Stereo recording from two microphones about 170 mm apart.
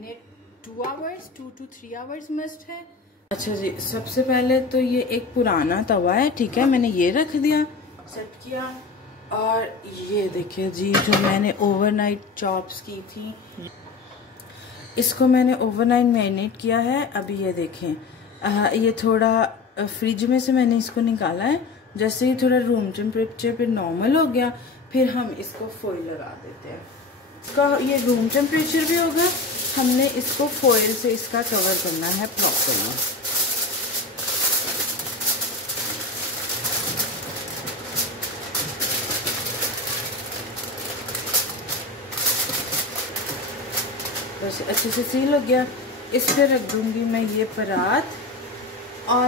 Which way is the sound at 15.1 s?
85° left.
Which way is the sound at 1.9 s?
50° left (ahead or behind).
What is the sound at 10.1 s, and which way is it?
A woman's voice, 60° left (ahead or behind).